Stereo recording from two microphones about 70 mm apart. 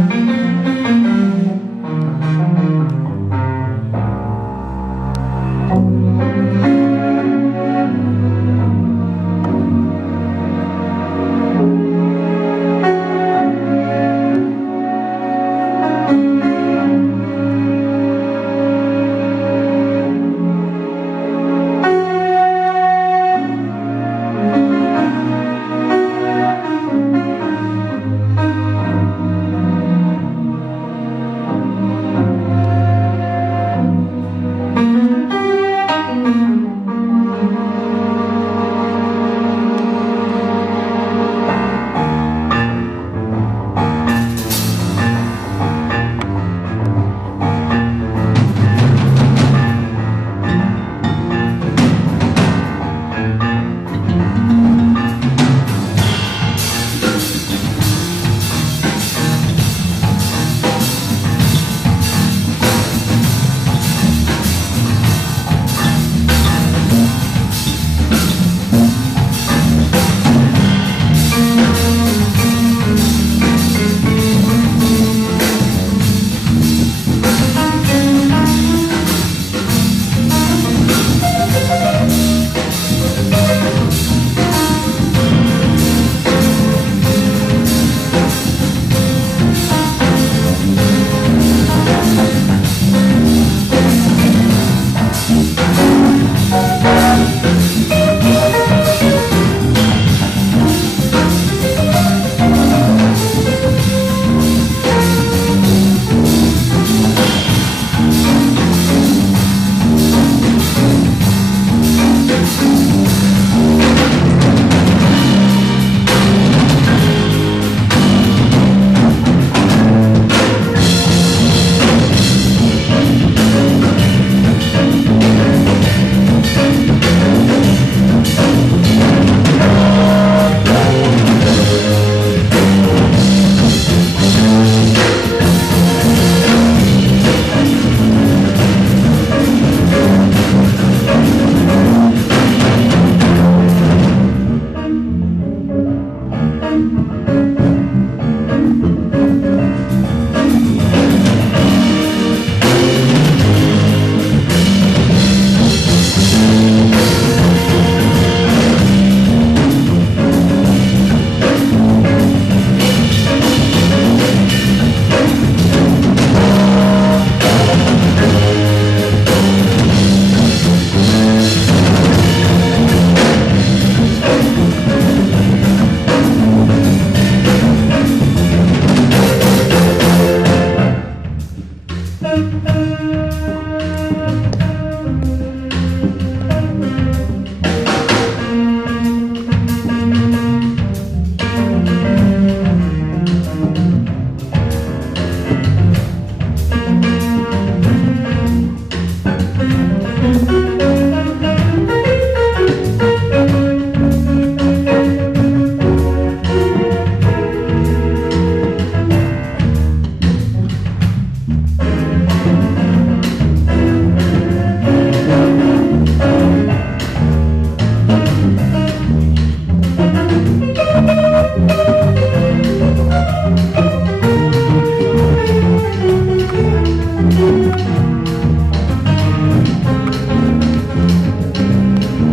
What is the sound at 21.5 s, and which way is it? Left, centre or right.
Music, left.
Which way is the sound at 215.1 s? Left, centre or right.
Centre.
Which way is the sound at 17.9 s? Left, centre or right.
Left.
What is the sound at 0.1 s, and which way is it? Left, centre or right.
Music, left.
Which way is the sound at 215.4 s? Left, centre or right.
Centre.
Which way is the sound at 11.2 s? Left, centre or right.
Left.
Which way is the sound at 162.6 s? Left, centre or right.
Centre.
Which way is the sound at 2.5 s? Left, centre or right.
Left.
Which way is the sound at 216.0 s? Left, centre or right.
Centre.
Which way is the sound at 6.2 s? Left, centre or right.
Centre.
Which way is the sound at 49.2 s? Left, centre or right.
Centre.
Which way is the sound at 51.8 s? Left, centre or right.
Centre.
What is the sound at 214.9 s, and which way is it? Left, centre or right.
Music, left.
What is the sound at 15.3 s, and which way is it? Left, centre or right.
Music, left.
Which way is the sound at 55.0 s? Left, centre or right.
Centre.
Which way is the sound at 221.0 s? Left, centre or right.
Centre.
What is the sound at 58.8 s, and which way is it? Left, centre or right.
Music, centre.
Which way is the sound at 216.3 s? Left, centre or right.
Centre.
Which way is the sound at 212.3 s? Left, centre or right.
Centre.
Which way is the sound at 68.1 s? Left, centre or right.
Centre.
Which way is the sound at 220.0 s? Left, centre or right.
Left.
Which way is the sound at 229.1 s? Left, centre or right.
Centre.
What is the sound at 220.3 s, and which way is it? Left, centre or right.
Music, centre.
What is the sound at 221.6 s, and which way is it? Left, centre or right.
Music, centre.